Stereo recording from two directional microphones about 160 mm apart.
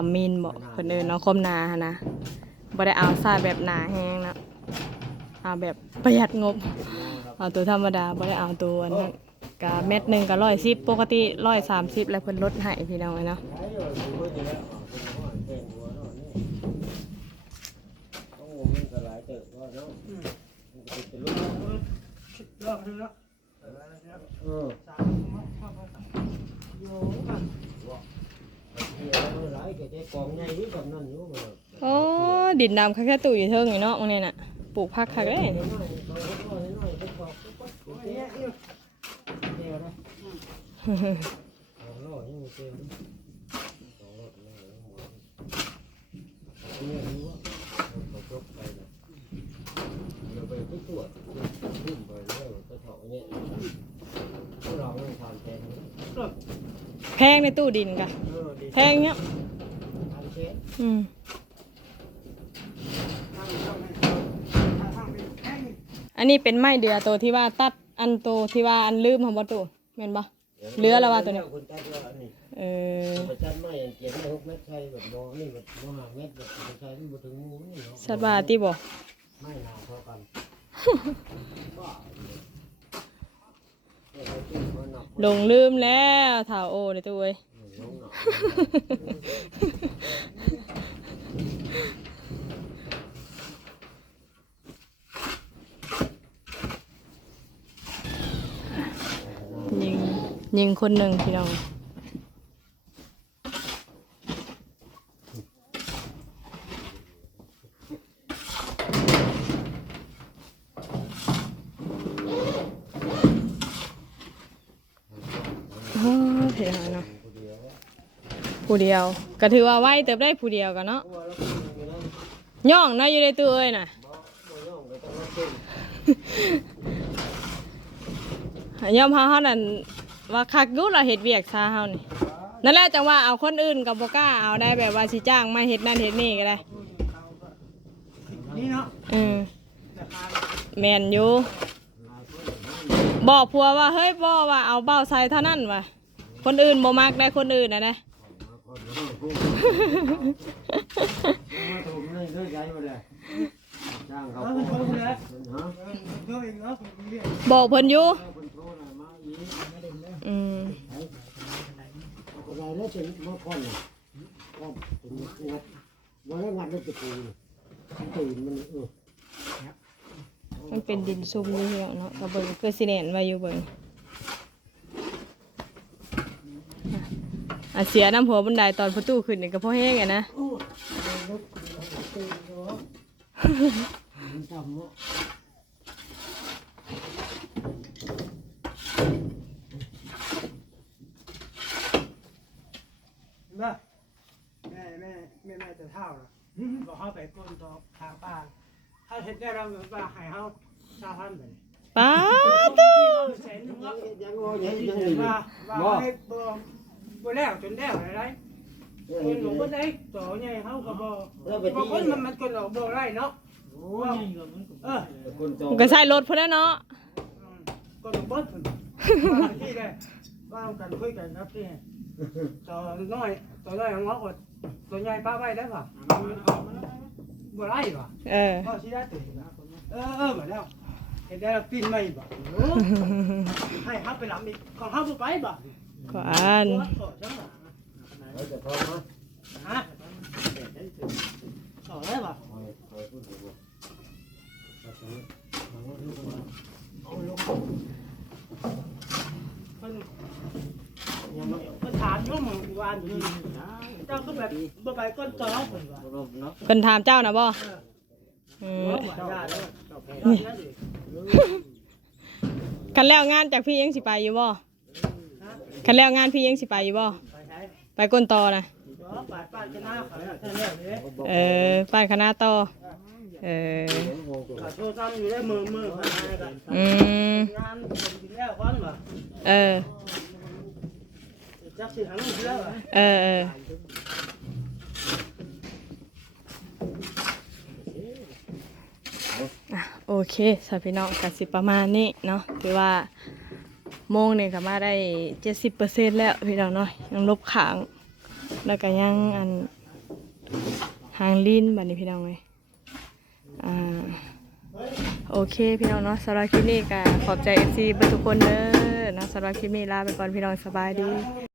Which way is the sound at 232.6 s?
55° right (ahead or behind).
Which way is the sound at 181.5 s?
30° right (ahead or behind).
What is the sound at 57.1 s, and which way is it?
Speech, 45° right (ahead or behind).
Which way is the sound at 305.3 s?
25° right (ahead or behind).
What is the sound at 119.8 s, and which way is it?
Speech, 45° right (ahead or behind).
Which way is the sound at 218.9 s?
50° right (ahead or behind).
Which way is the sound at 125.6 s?
40° right (ahead or behind).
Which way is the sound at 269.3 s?
15° right (ahead or behind).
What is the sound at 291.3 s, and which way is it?
A woman's voice, 40° right (ahead or behind).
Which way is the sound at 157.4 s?
50° right (ahead or behind).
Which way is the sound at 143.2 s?
40° right (ahead or behind).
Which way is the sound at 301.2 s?
50° right (ahead or behind).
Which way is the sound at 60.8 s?
40° right (ahead or behind).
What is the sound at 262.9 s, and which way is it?
A woman's voice, 40° right (ahead or behind).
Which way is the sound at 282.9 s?
55° right (ahead or behind).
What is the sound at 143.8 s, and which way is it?
A woman's voice, 40° right (ahead or behind).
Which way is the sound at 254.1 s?
10° right (ahead or behind).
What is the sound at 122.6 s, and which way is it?
A woman's voice, 45° right (ahead or behind).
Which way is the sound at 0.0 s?
45° right (ahead or behind).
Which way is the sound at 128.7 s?
35° right (ahead or behind).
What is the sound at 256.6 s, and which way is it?
Speech, 40° right (ahead or behind).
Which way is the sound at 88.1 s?
25° right (ahead or behind).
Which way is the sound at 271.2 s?
45° right (ahead or behind).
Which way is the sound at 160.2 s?
45° right (ahead or behind).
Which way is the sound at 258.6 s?
40° right (ahead or behind).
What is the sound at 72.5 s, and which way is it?
Speech, 35° right (ahead or behind).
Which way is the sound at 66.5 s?
20° right (ahead or behind).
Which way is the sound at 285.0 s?
10° right (ahead or behind).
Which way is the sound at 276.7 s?
60° right (ahead or behind).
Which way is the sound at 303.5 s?
45° right (ahead or behind).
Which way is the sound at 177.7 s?
35° right (ahead or behind).